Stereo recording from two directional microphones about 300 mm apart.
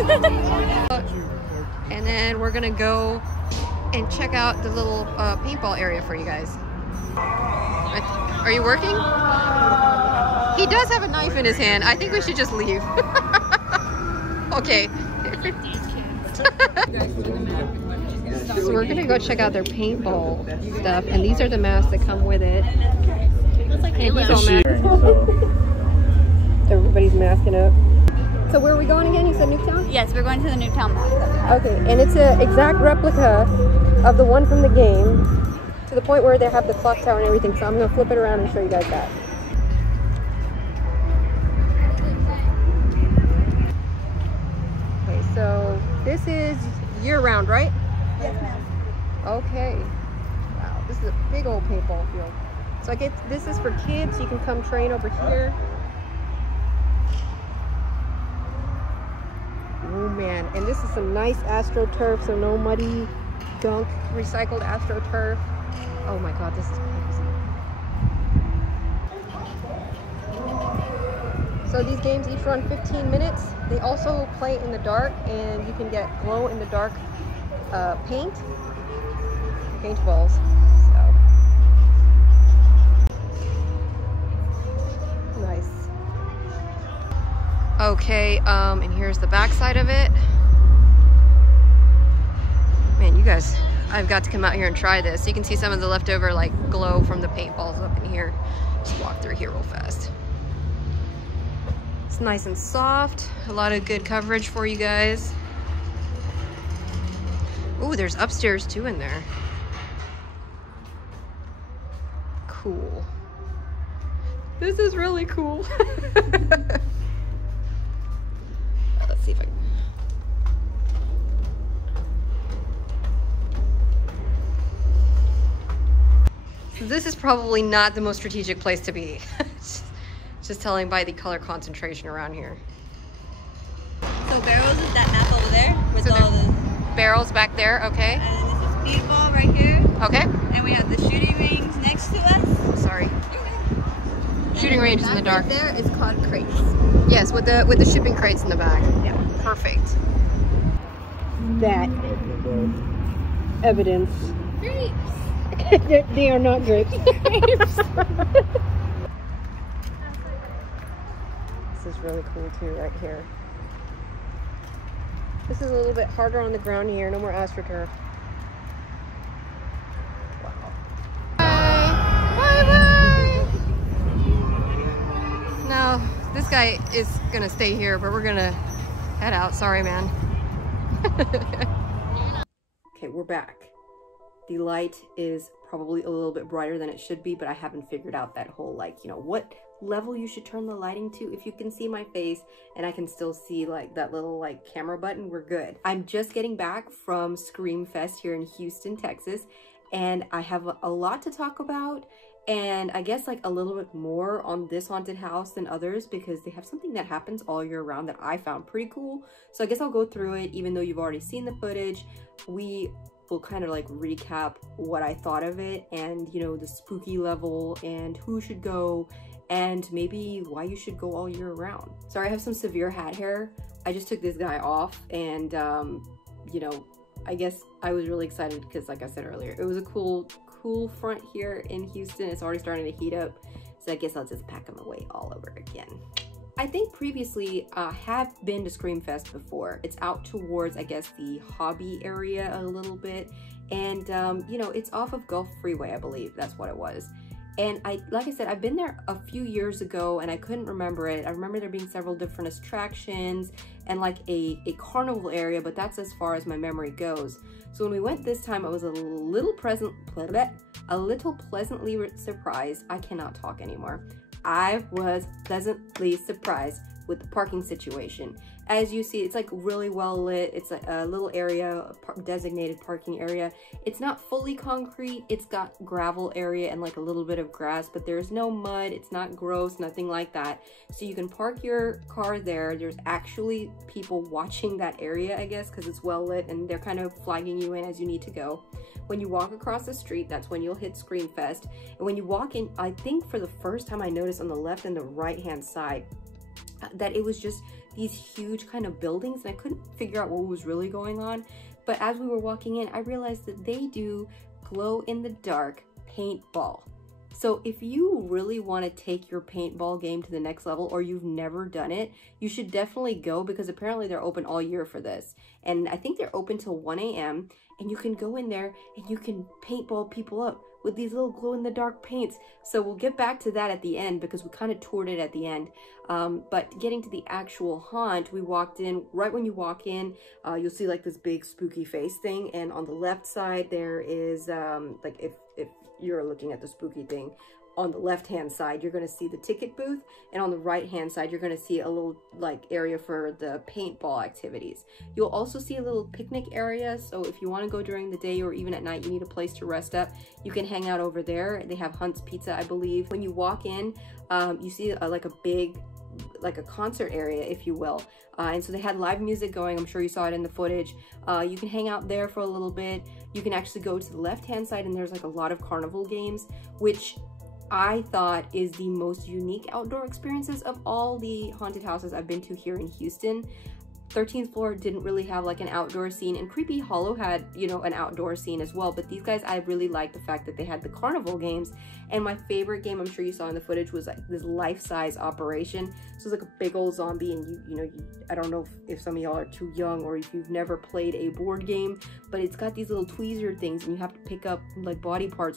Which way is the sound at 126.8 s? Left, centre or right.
Centre.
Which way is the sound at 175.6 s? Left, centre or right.
Centre.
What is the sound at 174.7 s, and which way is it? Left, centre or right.
Music, right.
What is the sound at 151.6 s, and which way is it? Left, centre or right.
Speech, centre.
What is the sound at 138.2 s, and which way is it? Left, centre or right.
Vehicle, left.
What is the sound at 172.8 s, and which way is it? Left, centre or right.
Cat, centre.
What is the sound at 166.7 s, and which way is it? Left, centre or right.
Speech, centre.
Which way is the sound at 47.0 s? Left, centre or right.
Centre.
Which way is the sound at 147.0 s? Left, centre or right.
Centre.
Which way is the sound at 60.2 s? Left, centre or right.
Centre.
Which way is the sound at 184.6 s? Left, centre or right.
Centre.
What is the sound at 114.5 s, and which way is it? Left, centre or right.
Speech, centre.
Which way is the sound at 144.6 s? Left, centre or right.
Centre.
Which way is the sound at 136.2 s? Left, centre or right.
Left.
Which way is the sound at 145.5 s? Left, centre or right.
Centre.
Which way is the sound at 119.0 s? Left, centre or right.
Centre.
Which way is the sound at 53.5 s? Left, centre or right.
Left.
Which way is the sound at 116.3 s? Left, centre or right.
Centre.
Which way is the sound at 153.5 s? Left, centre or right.
Centre.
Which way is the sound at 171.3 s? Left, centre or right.
Centre.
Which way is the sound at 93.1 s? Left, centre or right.
Centre.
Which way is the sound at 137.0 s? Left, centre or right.
Centre.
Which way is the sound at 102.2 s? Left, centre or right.
Centre.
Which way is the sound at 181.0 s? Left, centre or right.
Centre.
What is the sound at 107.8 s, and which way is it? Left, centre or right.
Speech, centre.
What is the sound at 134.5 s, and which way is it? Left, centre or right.
Vehicle, left.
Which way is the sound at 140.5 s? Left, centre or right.
Left.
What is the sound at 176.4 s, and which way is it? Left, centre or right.
Speech, centre.